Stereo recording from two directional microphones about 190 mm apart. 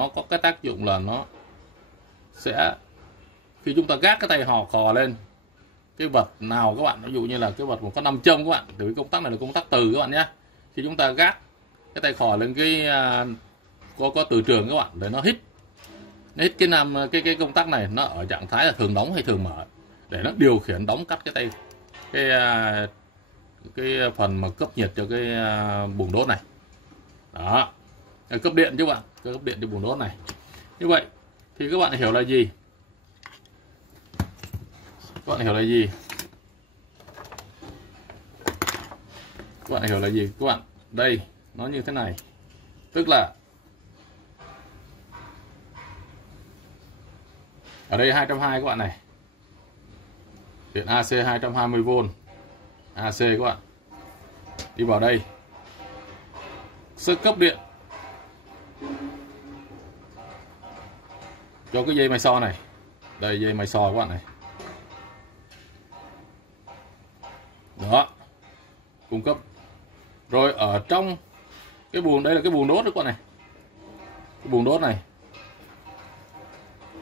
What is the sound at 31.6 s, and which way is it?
Speech, 55° right (ahead or behind).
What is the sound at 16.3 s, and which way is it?
Speech, 60° right (ahead or behind).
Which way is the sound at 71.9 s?
50° right (ahead or behind).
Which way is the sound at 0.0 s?
55° right (ahead or behind).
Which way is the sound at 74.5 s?
45° right (ahead or behind).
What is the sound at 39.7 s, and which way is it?
A man's voice, 60° right (ahead or behind).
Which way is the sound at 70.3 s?
50° right (ahead or behind).